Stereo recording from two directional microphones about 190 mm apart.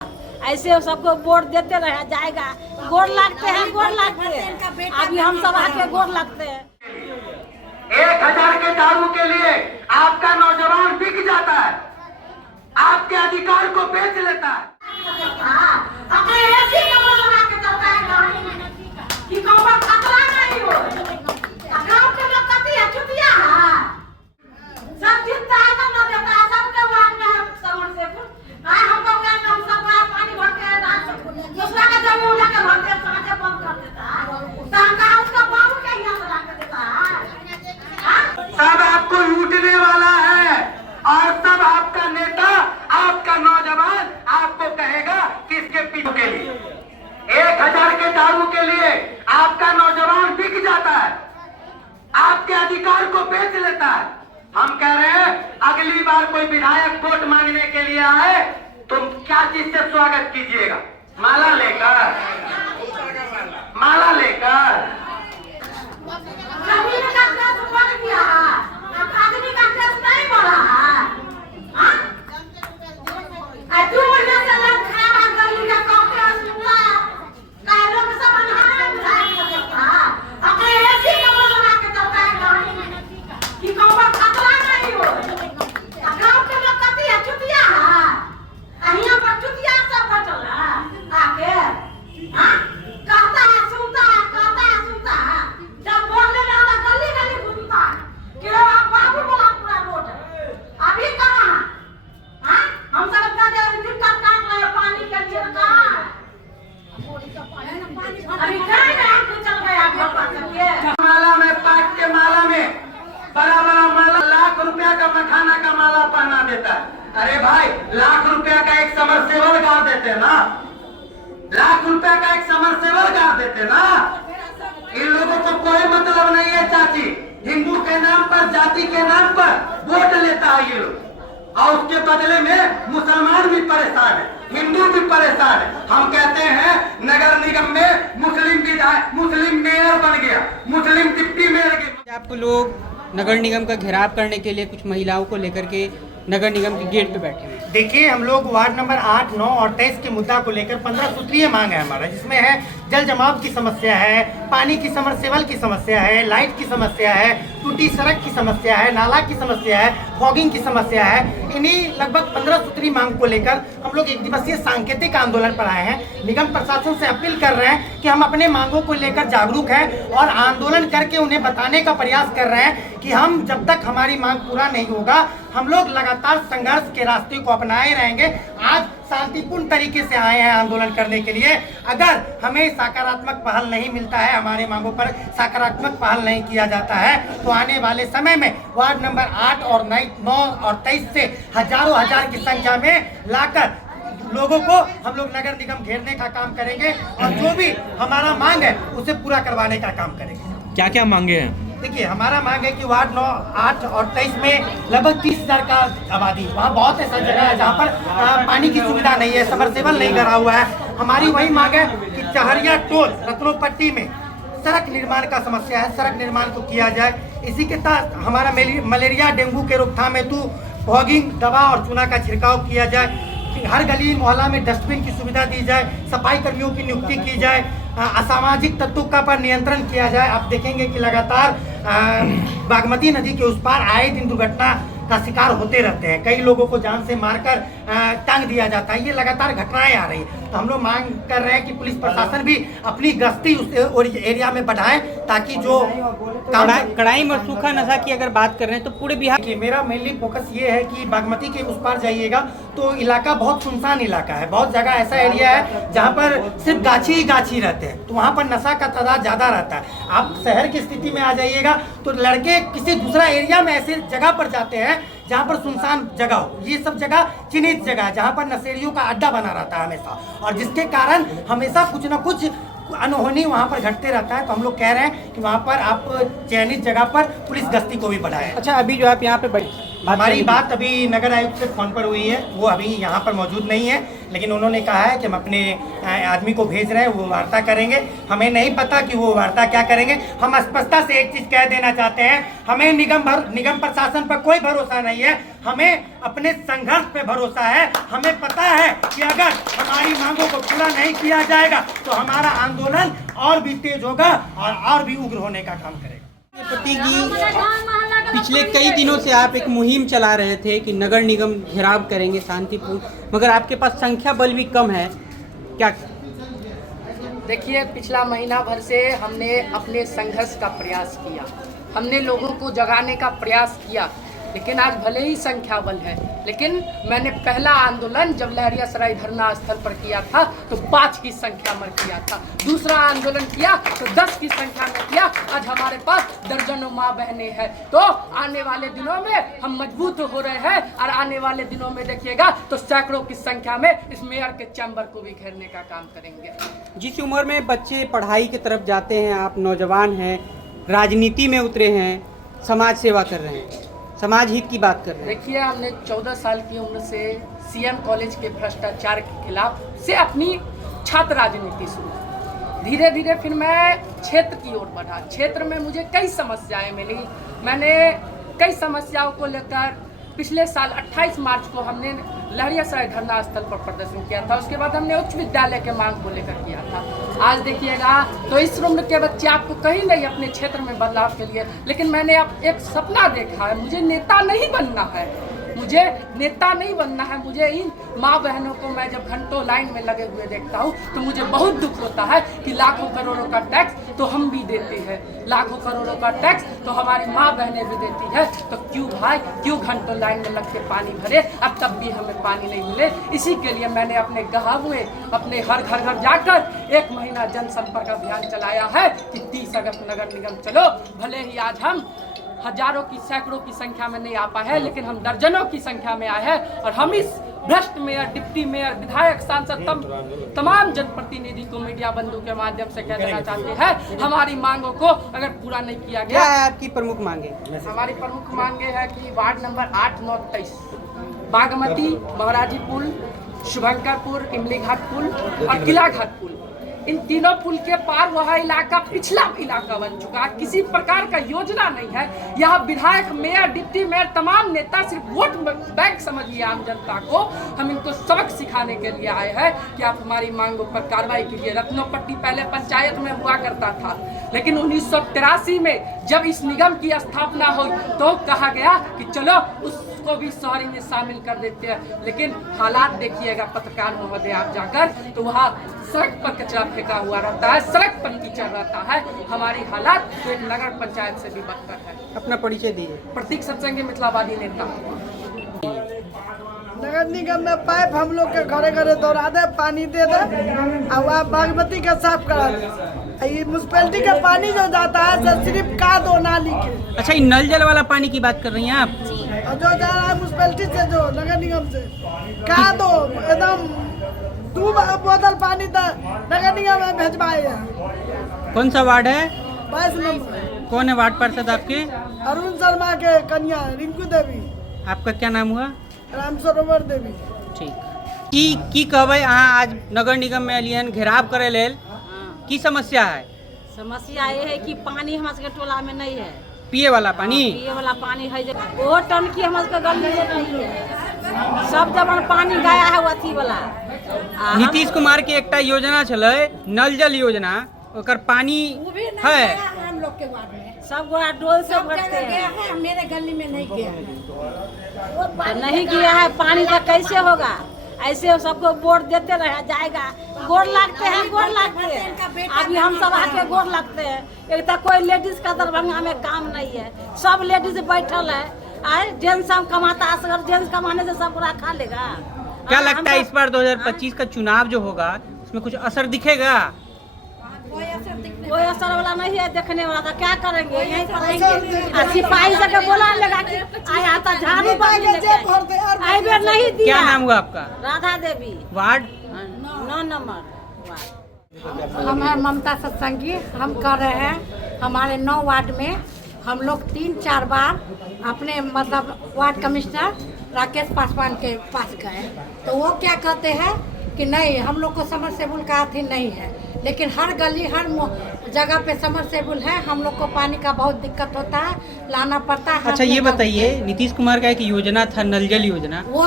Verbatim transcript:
ऐसे सबको वोट देते रहे जाएगा। गोर लगते हैं, गोर लगते हैं। अभी हम सब आके गोर लगते हैं। एक हजार के दारू के लिए आपका नौजवान बिक जाता है, आपके अधिकार को बेच लेता है। सब आपको लूटने वाला है और सब आपका नेता, आपका नौजवान आपको कहेगा कि इसके पीछे के लिए एक हजार के दारू के लिए आपका नौजवान बिक जाता है, आपके अधिकार को बेच लेता है। हम कह रहे हैं अगली बार कोई विधायक वोट मांगने के लिए आए तो क्या चीज से स्वागत कीजिएगा? माला लेकर, माला लेकर। आदमी का केस नहीं बढ़ा है। दो महीने से लोग खाना गली का कांग्रेस मिला कई लोग सब नहाने बुलाए सकता अपने ऐसी कमर लगा के चलता है कि कौन खतरा नहीं हो। गांव के लोग कहती है चुतिया है, यहाँ पर चुतिया सब बचल है आके हाँ कहता है सुनता है, कहता है सुनता है। जब बोलने लगा गली गली घूमता कि बाबू बोला पूरा रोड है। अभी कहाँ हाँ हम सब अपना दिक्कत काट रहे हैं पानी के लिए कहाँ अभी कहाँ है चल गया घर पर माला में पाक के माला में बड़ा बड़ा माला लाख रुपया का मखाना का माला पहना देता है। अरे भाई लाख रुपया का एक समरसेबल गाड़ देते ना, लाख रुपया का एक समरसेबल गाड़ देते ना। इन लोगों को कोई मतलब नहीं है चाची, हिंदू के नाम पर, जाति के नाम पर वोट लेता है ये लोग और उसके बदले में मुसलमान भी परेशान है, हिंदू भी परेशान है। हम कहते हैं नगर निगम में मुस्लिम विधायक, मुस्लिम मेयर बन गया, मुस्लिम डिप्टी मेयर। आप लोग नगर निगम का घेराव करने के लिए कुछ महिलाओं को लेकर के नगर निगम के गेट पे बैठे हैं। देखिए हम लोग वार्ड नंबर आठ, नौ और तेईस के मुद्दा को लेकर पंद्रह सूत्रीय मांग है हमारा, जिसमें है जल जमाव की समस्या है, पानी की समरसेबल की समस्या है, लाइट की समस्या है, टूटी सड़क की समस्या है, नाला की समस्या है, फॉगिंग की समस्या है। इन्हीं लगभग पंद्रह सूत्री मांग को लेकर हम लोग एक दिवसीय सांकेतिक आंदोलन पर आए हैं। निगम प्रशासन से अपील कर रहे हैं कि हम अपने मांगों को लेकर जागरूक हैं और आंदोलन करके उन्हें बताने का प्रयास कर रहे हैं कि हम जब तक हमारी मांग पूरा नहीं होगा हम लोग लगातार संघर्ष के रास्ते को अपनाए रहेंगे। आज शांतिपूर्ण तरीके से आए हैं आंदोलन करने के लिए। अगर हमें सकारात्मक पहल नहीं मिलता है, हमारे मांगों पर सकारात्मक पहल नहीं किया जाता है, तो आने वाले समय में वार्ड नंबर आठ और नौ और तेईस से हजारों हजार की संख्या में लाकर लोगों को हम लोग नगर निगम घेरने का काम करेंगे और जो भी हमारा मांग है उसे पूरा करवाने का काम करेंगे। क्या क्या मांगे हैं? देखिए, हमारा मांग है कि वार्ड नौ आठ और तेईस में लगभग तीस हजार का आबादी, वहाँ बहुत ऐसा जगह है जहाँ पर पानी की सुविधा नहीं है, सबमर्सिबल नहीं करा हुआ है। हमारी वही मांग है कि चहरिया टोल रत्नोपट्टी में सड़क निर्माण का समस्या है, सड़क निर्माण को किया जाए। इसी के तहत हमारा मलेरिया डेंगू के रोकथाम हेतु फॉगिंग दवा और चूना का छिड़काव किया जाए। हर गली मोहल्ला में डस्टबिन की सुविधा दी जाए, सफाई कर्मियों की नियुक्ति की जाए, असामाजिक तत्वों का पर नियंत्रण किया जाए। आप देखेंगे कि लगातार बागमती नदी के उस पार आए दिन दुर्घटना का शिकार होते रहते हैं, कई लोगों को जान से मारकर टांग दिया जाता है, ये लगातार घटनाएं आ रही हैं। तो हम लोग मांग कर रहे हैं कि पुलिस प्रशासन भी अपनी गश्ती उस एरिया में बढ़ाए ताकि जो कड़ाई और सूखा नशा की अगर बात कर रहे हैं तो पूरे बिहार की मेरा मेनली फोकस ये है कि बागमती के उस पार जाइएगा तो इलाका बहुत सुनसान इलाका है, बहुत जगह ऐसा एरिया है जहाँ पर सिर्फ गाछी ही गाछी रहते हैं, तो वहाँ पर नशा का तादाद ज़्यादा रहता है। आप शहर की स्थिति में आ जाइएगा तो लड़के किसी दूसरा एरिया में ऐसे जगह पर जाते हैं जहाँ पर सुनसान जगह हो। ये सब जगह चिन्हित जगह है जहाँ पर नशेड़ियों का अड्डा बना रहता है हमेशा, और जिसके कारण हमेशा कुछ ना कुछ अनहोनी वहाँ पर घटते रहता है। तो हम लोग कह रहे हैं कि वहाँ पर आप चयनित जगह पर पुलिस गश्ती को भी बढ़ाएं। अच्छा, अभी जो आप यहाँ पे हमारी बात अभी नगर आयुक्त से फोन पर हुई है, वो अभी यहाँ पर मौजूद नहीं है, लेकिन उन्होंने कहा है कि हम अपने आदमी को भेज रहे हैं, वो वार्ता करेंगे। हमें नहीं पता कि वो वार्ता क्या करेंगे। हम स्पष्टता से एक चीज़ कह देना चाहते हैं, हमें निगम भर निगम प्रशासन पर कोई भरोसा नहीं है, हमें अपने संघर्ष पे भरोसा है। हमें पता है कि अगर हमारी मांगों को पूरा नहीं किया जाएगा तो हमारा आंदोलन और भी तेज होगा और और भी उग्र होने का काम करेगा। पिछले कई दिनों से आप एक मुहिम चला रहे थे कि नगर निगम घेराव करेंगे शांतिपूर्ण, मगर आपके पास संख्या बल भी कम है, क्या देखिए, पिछला महीना भर से हमने अपने संघर्ष का प्रयास किया, हमने लोगों को जगाने का प्रयास किया, लेकिन आज भले ही संख्या बल है, लेकिन मैंने पहला आंदोलन जब लहरियासराय धरना स्थल पर किया था तो पाँच की संख्या में किया था, दूसरा आंदोलन किया तो दस की संख्या में किया। आज हमारे पास दर्जनों माँ बहनें हैं। तो आने वाले दिनों में हम मजबूत हो रहे हैं और आने वाले दिनों में देखिएगा तो सैकड़ों की संख्या में इस मेयर के चैम्बर को भी घेरने का काम करेंगे। जिस उम्र में बच्चे पढ़ाई की तरफ जाते हैं, आप नौजवान हैं, राजनीति में उतरे हैं, समाज सेवा कर रहे हैं, समाज हित की बात कर रहे हैं। देखिए, हमने चौदह साल की उम्र से सीएम कॉलेज के भ्रष्टाचार के खिलाफ से अपनी छात्र राजनीति शुरू की। धीरे धीरे फिर मैं क्षेत्र की ओर बढ़ा। क्षेत्र में मुझे कई समस्याएं मिली। मैंने कई समस्याओं को लेकर पिछले साल अट्ठाईस मार्च को हमने लहरियासराय धरना स्थल पर प्रदर्शन किया था। उसके बाद हमने उच्च विद्यालय के मांग को लेकर किया था। आज देखिएगा तो इस उम्र के बच्चे आपको कहीं नहीं अपने क्षेत्र में बदलाव के लिए, लेकिन मैंने अब एक सपना देखा है, मुझे नेता नहीं बनना है, मुझे नेता नहीं बनना है। मुझे इन माँ बहनों को मैं जब घंटों लाइन में लगे हुए देखता हूँ तो मुझे बहुत दुख होता है कि लाखों करोड़ों का टैक्स तो हम भी देते हैं, लाखों करोड़ों का टैक्स तो हमारी माँ बहनें भी देती है, तो क्यों भाई क्यों घंटों लाइन में लग के पानी भरे, अब तब भी हमें पानी नहीं मिले। इसी के लिए मैंने अपने गाँव में अपने हर घर घर जाकर एक महीना जनसंपर्क अभियान चलाया है कि तीस अगस्त नगर निगम चलो। भले ही आज हम हजारों की सैकड़ों की संख्या में नहीं आ पाए हैं, लेकिन हम दर्जनों की संख्या में आए हैं और हम इस भ्रष्ट मेयर, डिप्टी मेयर, विधायक, सांसद तम, तमाम जनप्रतिनिधि को मीडिया बंधु के माध्यम से कह देना चाहते हैं, हमारी मांगों को अगर पूरा नहीं किया गया। क्या है आपकी प्रमुख मांगे? हमारी प्रमुख मांगे है कि वार्ड नंबर आठ नौ तेईस बागमती, महाराजी पुल, शुभंकरपुर, इमली घाट पुल और किला घाट पुल, इन तीनों पुल के पार वह इलाका पिछला इलाका बन चुका है। किसी प्रकार का योजना नहीं है। यहाँ विधायक, मेयर, डिप्टी मेयर, तमाम नेता सिर्फ वोट बैंक समझिए आम जनता को। हम इनको सबक सिखाने के लिए आए हैं कि आप हमारी मांगों पर कार्रवाई कीजिए। रत्नोपट्टी पहले पंचायत में हुआ करता था, लेकिन उन्नीस सौ तिरासी में जब इस निगम की स्थापना हुई तो कहा गया कि चलो उसको भी शहरी में शामिल कर देते हैं, लेकिन हालात देखिएगा पत्रकार महोदय आप जाकर तो वहाँ सड़क पर कचरा फेंका हुआ रहता है, सड़क पर कीचड़ रहता है। हमारी हालात तो एक नगर पंचायत से भी बदतर है। अपना परिचय दिए। प्रतीक सत्संगी, मिथिलावादी नेता। नगर निगम में पाइप हम लोग के घरे घरे दौड़ा दे, पानी दे दे और वहाँ बागमती का साफ करा दे। ये म्यूनसिपैलिटी का पानी जो जाता है सर सिर्फ का दो नाली के। अच्छा, ये नल जल वाला पानी की बात कर रही हैं आप? और जो जा रहा है म्यूनसिपैलिटी से, जो नगर निगम से, का दो एकदम दो बोतल पानी नगर निगम में भेजवाए हैं। कौन सा वार्ड है? बाईस नंबर। कौन है वार्ड पार्षद आपके? अरुण शर्मा के कन्या रिंकू देवी। आपका क्या नाम हुआ? राम सरोवर देवी। ठीक की की कहबै अहाँ आज नगर निगम में एलियन घेराव करे लेल? हाँ। की समस्या है? समस्या ये है कि पानी हमारे सबके टोला में नहीं है, पिए वाला पानी। हाँ, पिए वाला पानी है जो वो टंकी हमारे सबके गली में नहीं है। सब जब पानी गया है अथी वाला। नीतीश कुमार के एक योजना चले नल जल योजना, ओकर पानी है हम लोग के वार्ड में, सब गोरा डोल से भरते हैं। मेरे गली में नहीं गया तो नहीं गया है पानी का कैसे होगा? ऐसे सबको वोट देते रहे जाएगा, गोर लगते हैं गोर लगते हैं। अभी हम सब आके गोर लगते हैं। एक तो कोई लेडीज का दरभंगा में काम नहीं है, सब लेडीज बैठल है। आए जेंट्स सब कमाता, अगर जेंट्स कमाने से सब पूरा खा लेगा। क्या लगता है इस बार दो हज़ार पच्चीस का चुनाव जो होगा उसमें कुछ असर दिखेगा? कोई असर कोई असर वाला नहीं है, देखने वाला था। क्या करेंगे? यहीं करेंगे। सिपाही से बोला लगा कि आया था झाड़ू आए नहीं दिया। क्या नाम हुआ आपका? राधा देवी, वार्ड नौ नंबर। हम है ममता सत्संगी। हम कर रहे हैं हमारे नौ वार्ड में हम लोग तीन चार बार अपने मतलब वार्ड कमिश्नर राकेश पासवान के पास गए तो वो क्या कहते हैं कि नहीं हम लोग को समरसेबुल का अथी नहीं है, लेकिन हर गली हर जगह पे समरसेबुल है। हम लोग को पानी का बहुत दिक्कत होता है, लाना पड़ता है। अच्छा ये बताइए, नीतीश कुमार का एक योजना था नल जल योजना, वो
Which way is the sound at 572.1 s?
Centre (ahead or behind).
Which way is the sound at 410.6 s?
15° left (ahead or behind).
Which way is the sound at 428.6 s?
15° left (ahead or behind).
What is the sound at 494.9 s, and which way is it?
Speech, 10° left (ahead or behind).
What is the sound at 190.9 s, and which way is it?
A man's voice, 10° left (ahead or behind).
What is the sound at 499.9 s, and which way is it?
Speech, 10° left (ahead or behind).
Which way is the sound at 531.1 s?
5° left (ahead or behind).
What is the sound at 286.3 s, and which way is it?
A woman's voice, 5° right (ahead or behind).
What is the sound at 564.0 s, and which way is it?
A man's voice, 5° left (ahead or behind).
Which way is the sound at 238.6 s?
5° left (ahead or behind).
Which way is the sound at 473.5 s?
15° left (ahead or behind).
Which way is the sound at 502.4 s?
10° left (ahead or behind).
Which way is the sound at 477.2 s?
5° left (ahead or behind).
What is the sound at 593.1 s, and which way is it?
A woman's voice, 5° left (ahead or behind).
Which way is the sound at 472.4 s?
15° right (ahead or behind).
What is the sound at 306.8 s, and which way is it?
Speech, 15° right (ahead or behind).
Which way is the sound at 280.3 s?
5° left (ahead or behind).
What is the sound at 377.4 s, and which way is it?
A woman's voice, 15° left (ahead or behind).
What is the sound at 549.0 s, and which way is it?
A woman's voice, centre (ahead or behind).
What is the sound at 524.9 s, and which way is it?
A woman's voice, centre (ahead or behind).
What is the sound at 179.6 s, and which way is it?
A woman's voice, 10° left (ahead or behind).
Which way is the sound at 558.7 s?
5° left (ahead or behind).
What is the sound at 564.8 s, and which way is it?
A woman's voice, 40° left (ahead or behind).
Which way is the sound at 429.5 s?
15° left (ahead or behind).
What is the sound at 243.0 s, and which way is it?
A woman's voice, 10° left (ahead or behind).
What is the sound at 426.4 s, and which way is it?
A woman's voice, 15° right (ahead or behind).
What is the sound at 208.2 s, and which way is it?
A man's voice, 10° left (ahead or behind).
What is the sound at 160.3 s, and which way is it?
A woman's voice, 10° left (ahead or behind).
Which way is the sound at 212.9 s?
15° left (ahead or behind).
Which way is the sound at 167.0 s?
10° left (ahead or behind).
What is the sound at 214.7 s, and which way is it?
A woman's voice, 15° left (ahead or behind).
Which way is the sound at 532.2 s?
40° right (ahead or behind).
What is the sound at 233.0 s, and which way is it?
A woman's voice, 10° left (ahead or behind).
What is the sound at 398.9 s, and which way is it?
A woman's voice, 15° left (ahead or behind).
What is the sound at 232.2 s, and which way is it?
Speech, 55° left (ahead or behind).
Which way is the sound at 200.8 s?
55° left (ahead or behind).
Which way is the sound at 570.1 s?
5° left (ahead or behind).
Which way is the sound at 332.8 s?
20° left (ahead or behind).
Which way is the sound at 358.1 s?
15° left (ahead or behind).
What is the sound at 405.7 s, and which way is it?
Speech, 10° left (ahead or behind).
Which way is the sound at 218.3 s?
10° left (ahead or behind).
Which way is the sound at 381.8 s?
20° left (ahead or behind).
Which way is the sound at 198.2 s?
15° left (ahead or behind).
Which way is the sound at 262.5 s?
5° right (ahead or behind).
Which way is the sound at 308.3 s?
20° right (ahead or behind).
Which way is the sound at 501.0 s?
Centre (ahead or behind).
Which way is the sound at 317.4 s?
15° left (ahead or behind).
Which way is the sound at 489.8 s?
5° left (ahead or behind).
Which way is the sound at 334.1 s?
15° left (ahead or behind).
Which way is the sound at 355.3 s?
15° left (ahead or behind).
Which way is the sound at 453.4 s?
20° left (ahead or behind).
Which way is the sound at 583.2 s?
20° left (ahead or behind).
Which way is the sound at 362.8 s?
15° left (ahead or behind).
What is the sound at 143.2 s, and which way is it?
A woman's voice, centre (ahead or behind).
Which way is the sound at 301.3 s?
5° left (ahead or behind).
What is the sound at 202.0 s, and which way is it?
A man's voice, 10° left (ahead or behind).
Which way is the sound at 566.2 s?
5° left (ahead or behind).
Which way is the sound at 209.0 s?
Centre (ahead or behind).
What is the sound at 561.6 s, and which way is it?
A woman's voice, 40° left (ahead or behind).